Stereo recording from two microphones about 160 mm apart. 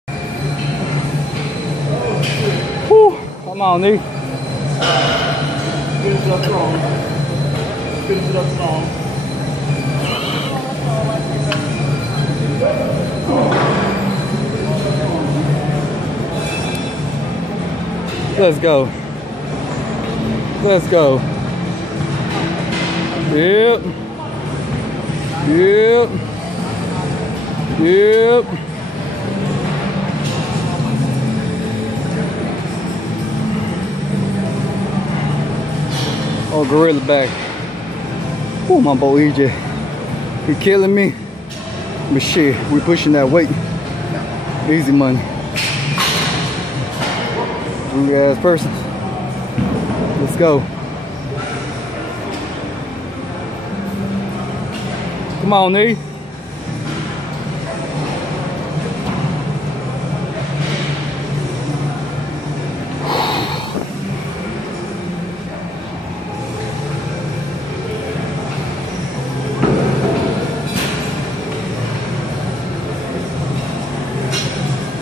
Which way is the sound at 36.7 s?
25° left (ahead or behind).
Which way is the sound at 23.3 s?
35° left (ahead or behind).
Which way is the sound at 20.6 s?
35° left (ahead or behind).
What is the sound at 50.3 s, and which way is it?
Speech, 25° left (ahead or behind).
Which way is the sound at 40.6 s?
25° left (ahead or behind).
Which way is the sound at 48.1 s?
30° left (ahead or behind).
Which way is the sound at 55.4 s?
30° left (ahead or behind).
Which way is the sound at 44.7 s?
30° left (ahead or behind).